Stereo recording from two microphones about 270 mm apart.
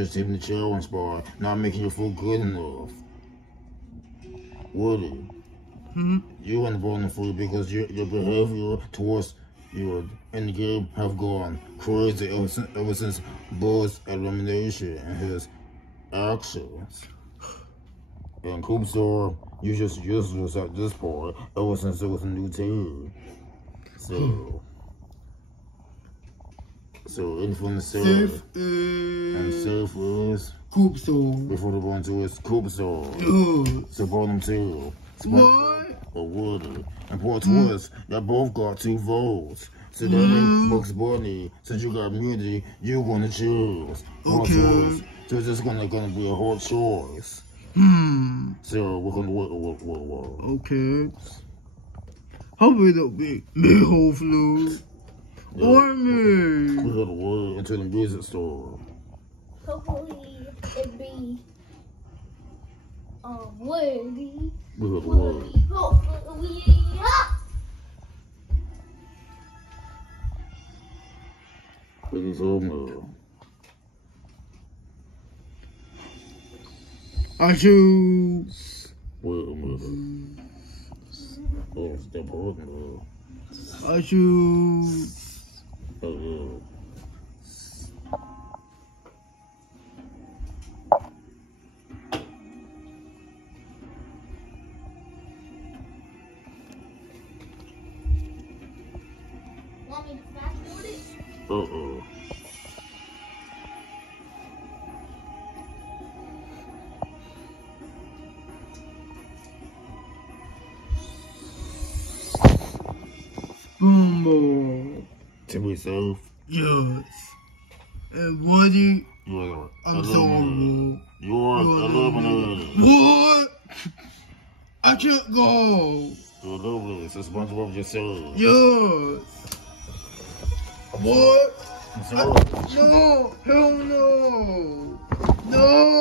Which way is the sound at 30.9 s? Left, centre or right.
Left.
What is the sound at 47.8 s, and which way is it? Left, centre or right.
Speech, left.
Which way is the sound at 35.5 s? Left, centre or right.
Left.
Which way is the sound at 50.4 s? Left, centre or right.
Left.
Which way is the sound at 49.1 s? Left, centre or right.
Centre.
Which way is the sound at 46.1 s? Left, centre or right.
Centre.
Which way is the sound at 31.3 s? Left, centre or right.
Centre.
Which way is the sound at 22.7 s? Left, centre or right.
Centre.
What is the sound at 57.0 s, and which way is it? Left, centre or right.
Speech, centre.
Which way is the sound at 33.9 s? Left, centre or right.
Centre.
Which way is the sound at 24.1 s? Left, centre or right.
Left.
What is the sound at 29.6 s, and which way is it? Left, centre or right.
Speech, centre.